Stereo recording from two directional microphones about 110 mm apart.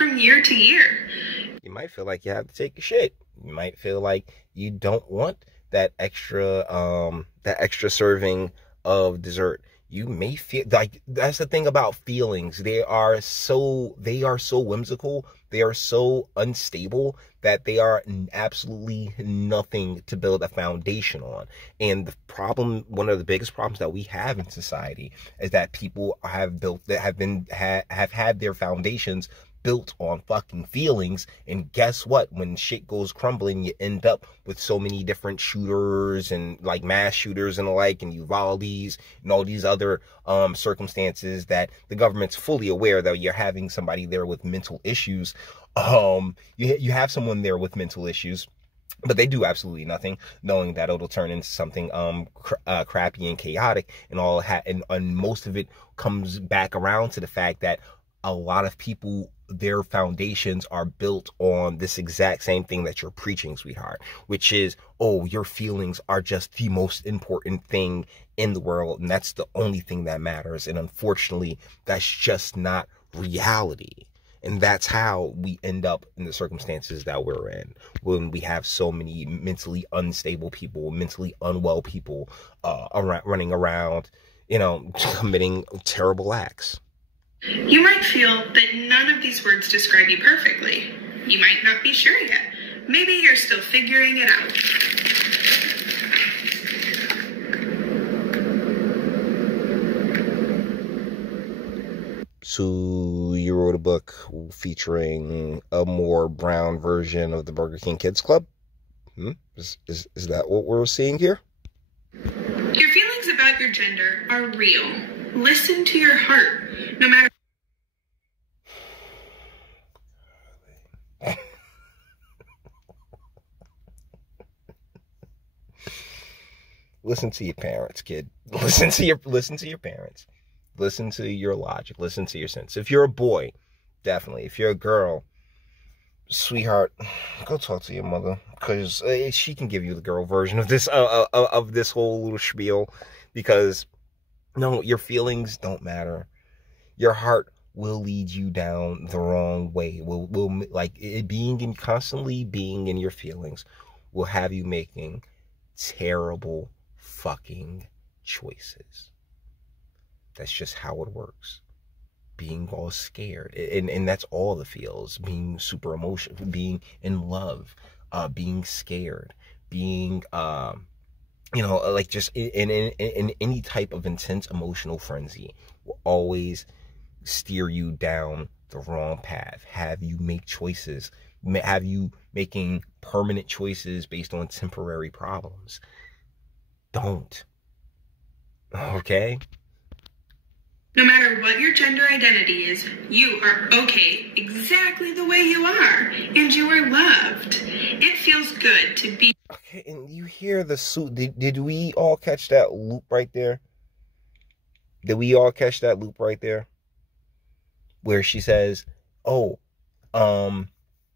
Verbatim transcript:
from year to year. You might feel like you have to take a shit. You might feel like you don't want that extra, um, that extra serving of dessert. You may feel like, that's the thing about feelings. They are so, they are so whimsical. They are so unstable that they are absolutely nothing to build a foundation on. And the problem, one of the biggest problems that we have in society is that people have built, that have been, ha, have had their foundations built on fucking feelings. And guess what? When shit goes crumbling, you end up with so many different shooters and like mass shooters and the like, and Uvaldes and all these other um circumstances that the government's fully aware that you're having somebody there with mental issues. Um, you, you have someone there with mental issues, but they do absolutely nothing, knowing that it'll turn into something um cr uh, crappy and chaotic, and all ha and, and most of it comes back around to the fact that a lot of people, their foundations are built on this exact same thing that you're preaching, sweetheart, which is, oh, your feelings are just the most important thing in the world, and that's the only thing that matters. And unfortunately, that's just not reality. And that's how we end up in the circumstances that we're in, when we have so many mentally unstable people, mentally unwell people uh, around, running around, you know, committing terrible acts. You might feel that none of these words describe you perfectly. You might not be sure yet. Maybe you're still figuring it out. So you wrote a book featuring a more brown version of the Burger King Kids Club? Hmm? Is, is, is that what we're seeing here? Your feelings about your gender are real. Listen to your heart, no matter. Listen to your parents, kid. Listen to your listen to your parents. Listen to your logic. Listen to your sense. If you're a boy, definitely. If you're a girl, sweetheart, go talk to your mother, because she can give you the girl version of this uh, uh, of this whole little spiel. Because no, your feelings don't matter. Your heart will lead you down the wrong way. Will will like it being in constantly being in your feelings will have you making terrible fucking choices. That's just how it works. Being all scared, and and that's all the feels. Being super emotional, being in love, uh, being scared, being um, you know, like just in in in any type of intense emotional frenzy will always steer you down the wrong path. Have you make choices? Have you making permanent choices based on temporary problems? Don't. Okay? No matter what your gender identity is, you are okay exactly the way you are, and you are loved. It feels good to be. Okay, and you hear the suit. Did, did we all catch that loop right there? Did we all catch that loop right there? Where she says, oh, um,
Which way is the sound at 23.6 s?
5° left (ahead or behind).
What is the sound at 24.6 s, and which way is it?
Speech, 20° left (ahead or behind).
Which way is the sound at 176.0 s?
35° left (ahead or behind).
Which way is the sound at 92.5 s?
30° right (ahead or behind).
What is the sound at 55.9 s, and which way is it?
Speech, 30° left (ahead or behind).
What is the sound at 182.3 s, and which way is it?
Speech, 10° left (ahead or behind).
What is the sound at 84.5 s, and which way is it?
Speech, 40° left (ahead or behind).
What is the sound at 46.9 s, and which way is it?
Speech, 40° left (ahead or behind).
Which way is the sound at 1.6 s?
25° left (ahead or behind).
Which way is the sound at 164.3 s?
20° left (ahead or behind).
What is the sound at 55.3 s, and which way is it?
Speech, 20° left (ahead or behind).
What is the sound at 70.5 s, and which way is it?
Speech, 25° left (ahead or behind).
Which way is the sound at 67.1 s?
25° left (ahead or behind).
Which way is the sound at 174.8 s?
25° left (ahead or behind).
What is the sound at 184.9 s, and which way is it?
Speech, 5° left (ahead or behind).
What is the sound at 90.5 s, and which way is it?
Speech, 30° right (ahead or behind).